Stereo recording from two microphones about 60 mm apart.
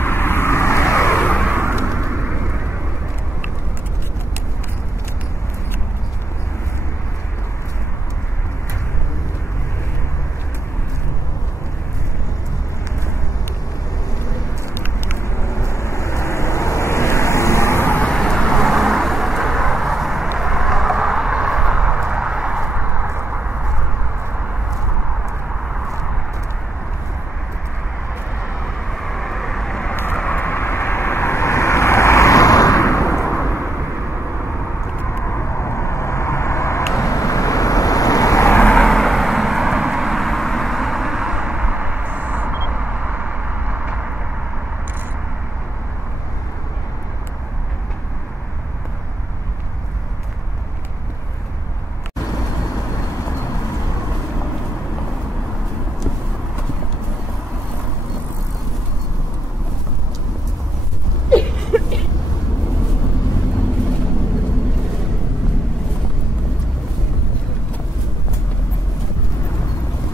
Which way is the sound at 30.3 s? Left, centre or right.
Left.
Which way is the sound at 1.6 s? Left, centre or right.
Right.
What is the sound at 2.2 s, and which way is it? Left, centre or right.
Vehicle, right.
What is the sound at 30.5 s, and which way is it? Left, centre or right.
Vehicle, left.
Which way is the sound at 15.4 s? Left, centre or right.
Left.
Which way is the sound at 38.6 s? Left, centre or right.
Centre.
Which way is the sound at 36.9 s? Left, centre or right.
Left.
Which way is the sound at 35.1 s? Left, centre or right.
Left.